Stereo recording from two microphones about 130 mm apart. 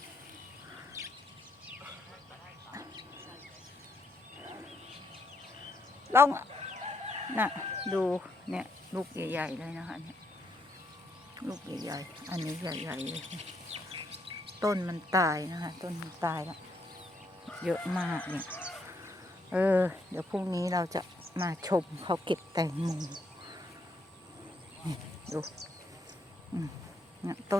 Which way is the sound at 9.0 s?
15° right (ahead or behind).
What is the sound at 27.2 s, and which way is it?
Speech, 25° right (ahead or behind).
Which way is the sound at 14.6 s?
25° right (ahead or behind).